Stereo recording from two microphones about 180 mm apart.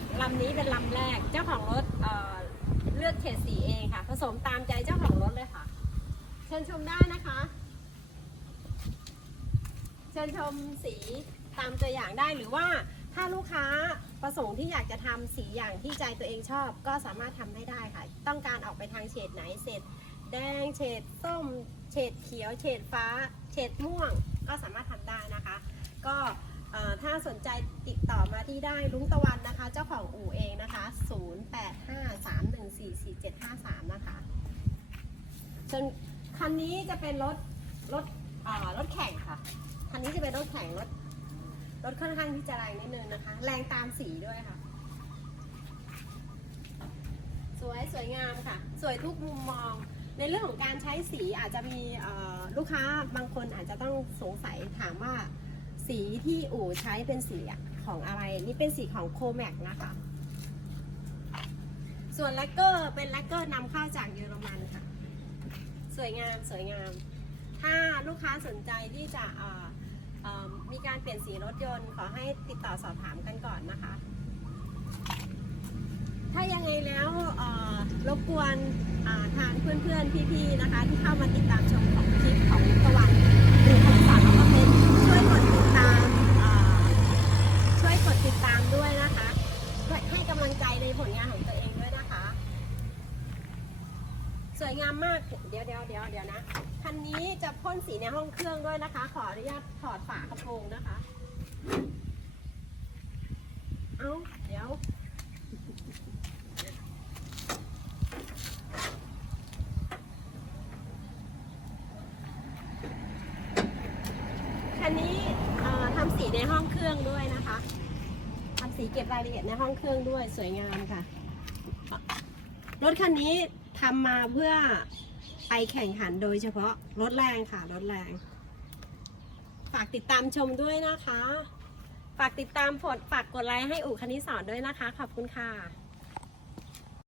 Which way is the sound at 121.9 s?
35° left (ahead or behind).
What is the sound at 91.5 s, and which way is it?
Vehicle, 20° right (ahead or behind).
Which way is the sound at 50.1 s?
20° right (ahead or behind).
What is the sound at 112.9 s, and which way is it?
Vehicle, 60° right (ahead or behind).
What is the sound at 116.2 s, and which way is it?
A woman's voice, 5° left (ahead or behind).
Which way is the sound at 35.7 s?
10° right (ahead or behind).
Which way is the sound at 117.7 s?
40° left (ahead or behind).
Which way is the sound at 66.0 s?
15° right (ahead or behind).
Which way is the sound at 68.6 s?
20° right (ahead or behind).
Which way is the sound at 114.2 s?
60° right (ahead or behind).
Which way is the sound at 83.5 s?
40° right (ahead or behind).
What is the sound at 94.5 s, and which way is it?
A woman's voice, 20° right (ahead or behind).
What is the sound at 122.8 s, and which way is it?
A woman's voice, 40° left (ahead or behind).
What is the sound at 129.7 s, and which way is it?
A woman's voice, 40° left (ahead or behind).